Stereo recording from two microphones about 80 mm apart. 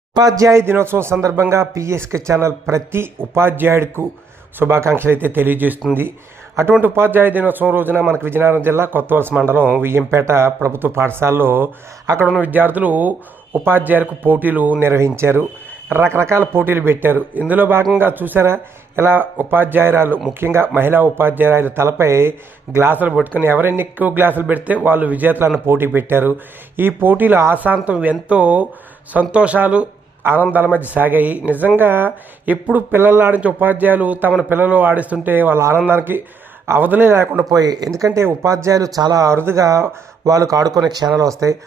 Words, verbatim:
ఉపాధ్యాయ దినోత్సవం సందర్భంగా PSK channel ప్రతి ఉపాధ్యాయుడికి శుభాకాంక్షలు అయితే తెలియజేస్తుంది. అటువంటి ఉపాధ్యాయ దినోత్సవం రోజున మనకు విజయనగరం జిల్లా కొత్తవలస మండలం వియ్యంపేట ప్రభుత్వ పాఠశాలలో అక్కడ ఉన్న విద్యార్థులు ఉపాధ్యాయులకు పోటీలు నిర్వహించారు. రకరకాల పోటీలు పెట్టారు. ఇందులో భాగంగా చూసారా, ఇలా ఉపాధ్యాయురాలు ముఖ్యంగా మహిళా ఉపాధ్యాయురాలు తలపై గ్లాసులు పట్టుకుని ఎవరైనా ఎక్కువ గ్లాసులు పెడితే వాళ్ళు విజేతలు అన్న పోటీ పెట్టారు. ఈ పోటీలు ఆశాంతం ఎంతో సంతోషాలు ఆనందాల మధ్య సాగాయి. నిజంగా ఎప్పుడు పిల్లల్ని ఆడించే ఉపాధ్యాయులు తమ పిల్లలు ఆడిస్తుంటే వాళ్ళ ఆనందానికి అవధులే లేకుండా పోయాయి. ఎందుకంటే ఉపాధ్యాయులు చాలా అరుదుగా వాళ్ళకు ఆడుకునే క్షణాలు వస్తాయి.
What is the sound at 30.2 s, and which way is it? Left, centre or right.
A man's voice, right.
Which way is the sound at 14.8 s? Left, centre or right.
Right.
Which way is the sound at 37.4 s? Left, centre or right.
Right.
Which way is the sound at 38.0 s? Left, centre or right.
Right.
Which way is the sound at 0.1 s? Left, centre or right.
Right.